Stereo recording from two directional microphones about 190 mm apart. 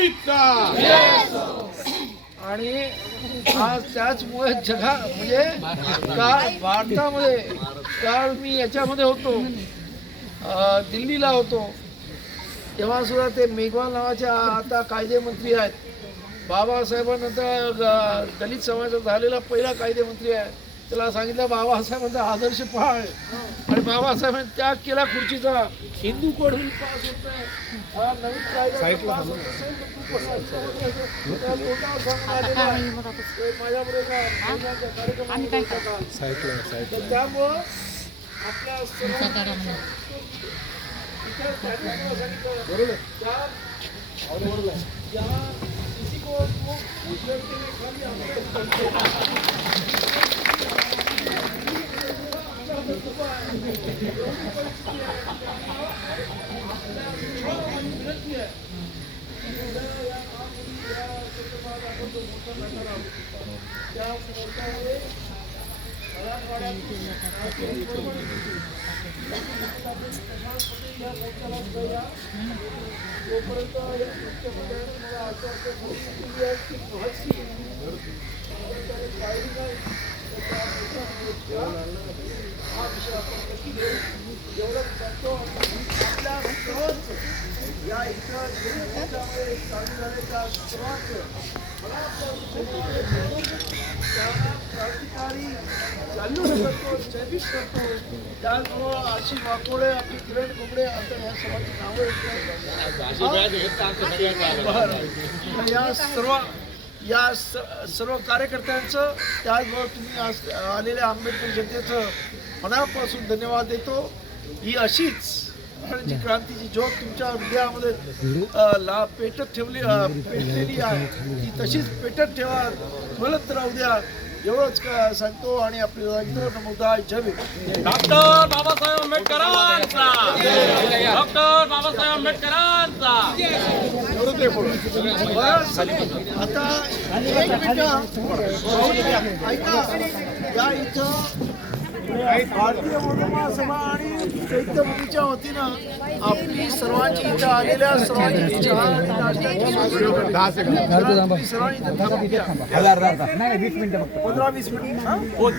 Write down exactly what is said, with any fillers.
आणि आज त्याचमुळे जगा म्हणजे काल भारतामध्ये काल मी याच्यामध्ये होतो, दिल्लीला होतो, तेव्हा सुद्धा ते मेघवाल नावाच्या आता कायदेमंत्री आहेत, बाबासाहेबांनंतर दलित समाजाचा झालेला पहिला कायदेमंत्री आहे. त्याला सांगितलं बाबासाहेबांचा आदर्श पाळ, आणि बाबासाहेबांनी त्याग केला खुर्चीचा. हिंदू कोड बिल पास होत आहे, हा नवीन कायदा पास होत असेल तर तू कसं त्या पोटावर सांगून आलेला माझ्याबरोबर कार्यक्रम. त्यामुळं आपल्या बरोबर किसी को जैविक करतो त्याचबरोबर आशी वाकोडे आपली किरण कोंबडे आता ह्या सर्वांची नावं या सर्व या सर्व कार्यकर्त्यांचं त्याचबरोबर तुम्ही आज आलेल्या आंबेडकर जनतेचं मनापासून धन्यवाद देतो. ही अशीच जी क्रांतीची ज्योत तुमच्या हृदयामध्ये ला पेटत ठेवली पेटलेली आहे ती तशीच पेटत ठेवा, बोलत राहू द्या, एवढंच सांगतो. आणि आपले नमोदाय जय भीम. डॉक्टर बाबासाहेब आंबेडकरांचा, डॉक्टर बाबासाहेब आंबेडकरांचा. आता एक मिनिट ऐका, या इथं भारतीय महासभा आणि चैत्यभूमीच्या वतीनं आपली सर्वांची इथं आलेल्या सर्वांची चहा आणि नाश्त्याची सर्वांनी इथं थांबून घ्या. पंधरा वीस मिनिट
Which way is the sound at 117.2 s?
5° left (ahead or behind).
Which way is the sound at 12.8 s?
10° left (ahead or behind).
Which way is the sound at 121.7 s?
10° left (ahead or behind).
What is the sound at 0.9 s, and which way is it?
Crowd, 30° right (ahead or behind).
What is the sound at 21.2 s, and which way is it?
Speech, 5° left (ahead or behind).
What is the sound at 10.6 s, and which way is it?
Speech, 5° left (ahead or behind).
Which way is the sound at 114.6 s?
10° left (ahead or behind).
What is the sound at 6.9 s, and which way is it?
Speech, 10° left (ahead or behind).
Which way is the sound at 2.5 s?
10° left (ahead or behind).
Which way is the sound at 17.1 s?
5° left (ahead or behind).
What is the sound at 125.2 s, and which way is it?
Speech, 10° left (ahead or behind).